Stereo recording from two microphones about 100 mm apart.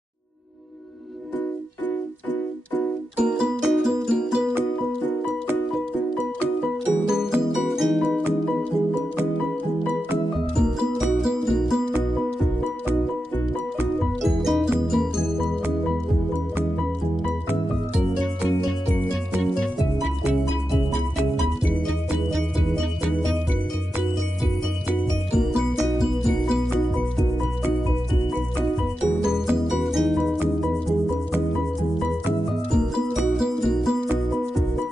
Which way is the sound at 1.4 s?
15° left (ahead or behind).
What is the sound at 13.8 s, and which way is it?
Music, 5° left (ahead or behind).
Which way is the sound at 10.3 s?
Centre (ahead or behind).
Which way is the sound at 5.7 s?
5° right (ahead or behind).